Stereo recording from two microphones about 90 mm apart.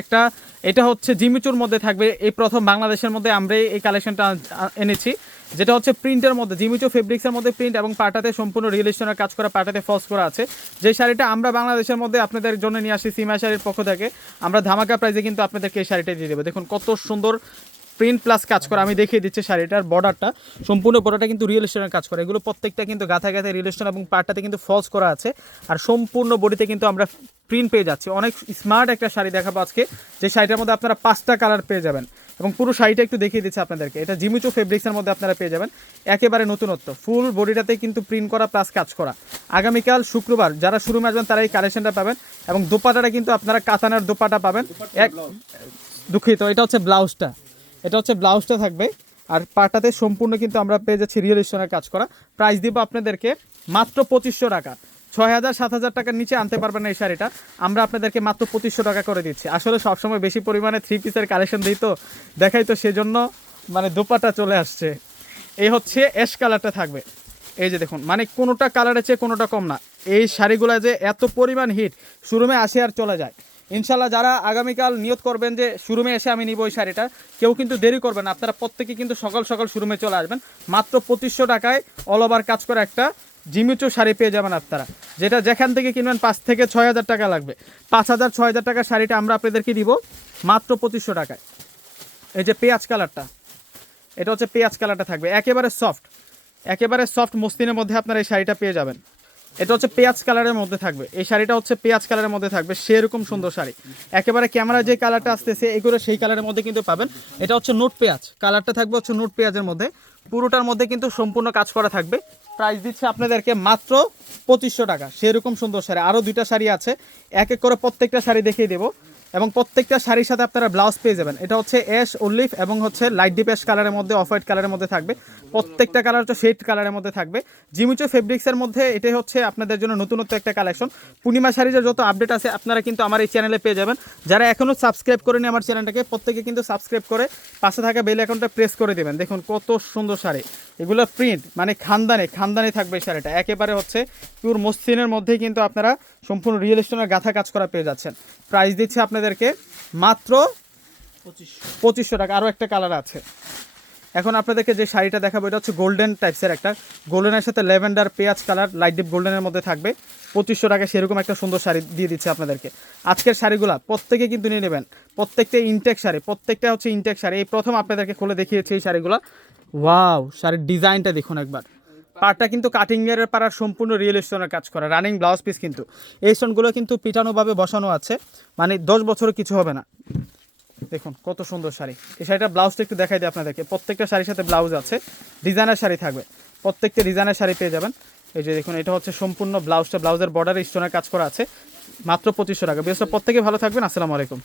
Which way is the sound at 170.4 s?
60° right (ahead or behind).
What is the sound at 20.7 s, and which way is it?
Speech, 90° right.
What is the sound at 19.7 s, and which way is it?
Speech, 30° right (ahead or behind).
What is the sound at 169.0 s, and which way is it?
Speech, 10° right (ahead or behind).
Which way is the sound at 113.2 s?
30° right (ahead or behind).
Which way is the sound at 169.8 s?
25° right (ahead or behind).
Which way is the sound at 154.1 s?
35° right (ahead or behind).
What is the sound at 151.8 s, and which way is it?
Speech, 30° right (ahead or behind).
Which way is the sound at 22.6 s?
35° right (ahead or behind).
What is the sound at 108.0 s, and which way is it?
Speech, 55° right (ahead or behind).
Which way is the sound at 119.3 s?
40° right (ahead or behind).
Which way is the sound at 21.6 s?
60° right (ahead or behind).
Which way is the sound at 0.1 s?
15° right (ahead or behind).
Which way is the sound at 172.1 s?
30° right (ahead or behind).